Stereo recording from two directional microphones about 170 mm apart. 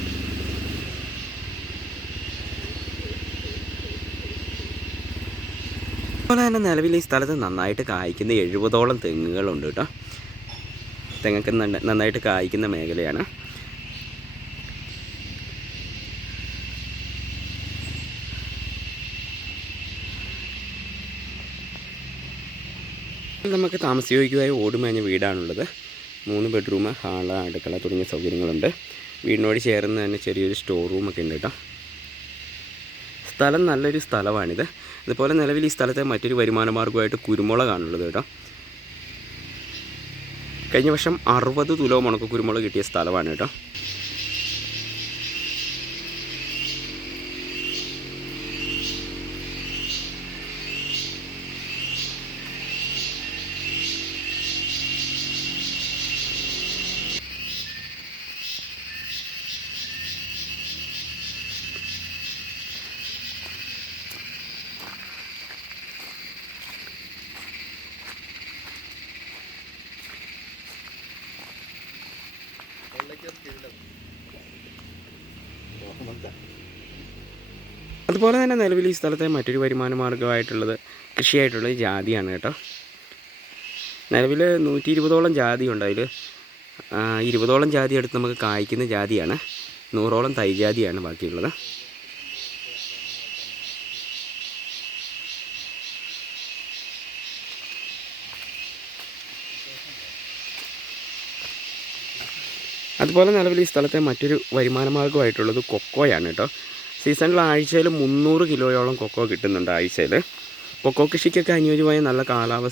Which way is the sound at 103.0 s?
5° right (ahead or behind).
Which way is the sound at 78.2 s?
Centre (ahead or behind).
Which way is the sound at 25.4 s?
15° right (ahead or behind).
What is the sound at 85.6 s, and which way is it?
Speech, 10° right (ahead or behind).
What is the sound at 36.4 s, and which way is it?
Speech, centre (ahead or behind).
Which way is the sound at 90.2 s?
15° right (ahead or behind).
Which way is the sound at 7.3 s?
15° right (ahead or behind).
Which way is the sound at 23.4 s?
5° right (ahead or behind).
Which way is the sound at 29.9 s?
15° right (ahead or behind).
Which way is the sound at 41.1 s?
20° right (ahead or behind).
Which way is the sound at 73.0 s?
10° right (ahead or behind).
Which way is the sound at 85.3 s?
5° left (ahead or behind).